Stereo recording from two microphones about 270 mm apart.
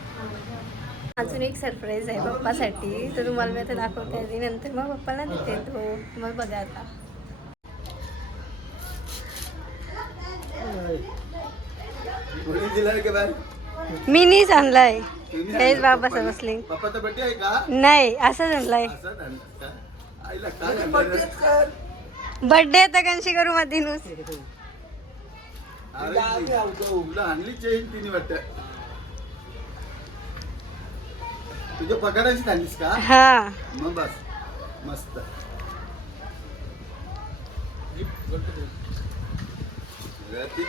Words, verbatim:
अजून एक सरप्राईज आहे पप्पासाठी, तर तुम्हाला मी आता दाखवते आधी, नंतर मग पप्पाला देते. तो मग बघा आता. मिनीच आणलाय. हेच बाबा समजले नाही, असंच आणलाय. बर्थडे आता कशी करू मध्ये नुस तुझ्या पगाराची आणलीस का? हा मग बस मस्त.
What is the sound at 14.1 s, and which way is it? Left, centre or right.
A woman's voice, centre.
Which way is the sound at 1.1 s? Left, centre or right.
Centre.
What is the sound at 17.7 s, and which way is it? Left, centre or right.
A woman's voice, centre.